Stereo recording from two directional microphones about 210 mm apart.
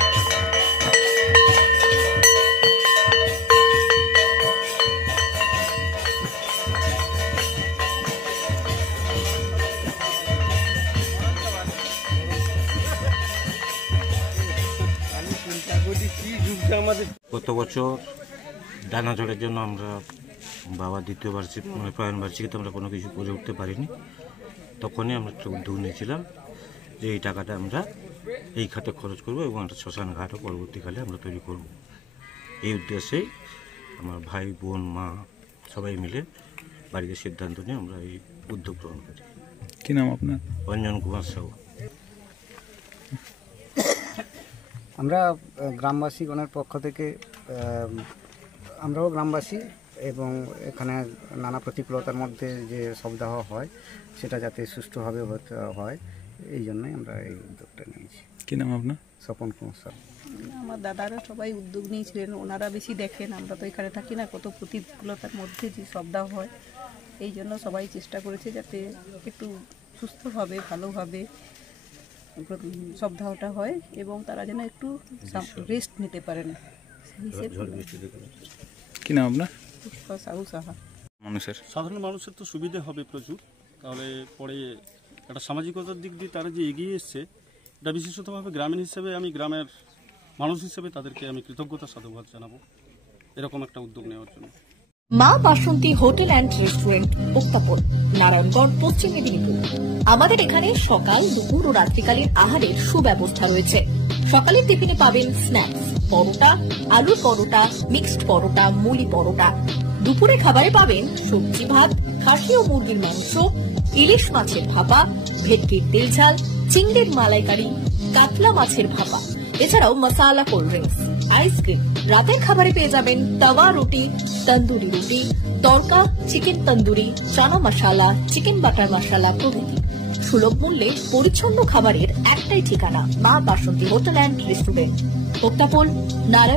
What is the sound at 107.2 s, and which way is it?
Speech, 20° right (ahead or behind).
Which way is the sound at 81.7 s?
25° right (ahead or behind).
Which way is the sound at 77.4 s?
Centre (ahead or behind).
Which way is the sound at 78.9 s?
5° right (ahead or behind).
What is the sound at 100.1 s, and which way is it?
Speech, 20° right (ahead or behind).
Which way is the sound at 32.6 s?
Centre (ahead or behind).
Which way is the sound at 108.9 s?
20° right (ahead or behind).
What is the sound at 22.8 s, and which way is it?
A man's voice, centre (ahead or behind).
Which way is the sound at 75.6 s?
25° right (ahead or behind).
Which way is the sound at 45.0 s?
Centre (ahead or behind).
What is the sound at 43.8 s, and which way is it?
Cough, 15° right (ahead or behind).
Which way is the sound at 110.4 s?
20° right (ahead or behind).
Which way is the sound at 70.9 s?
Centre (ahead or behind).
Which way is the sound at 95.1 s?
15° right (ahead or behind).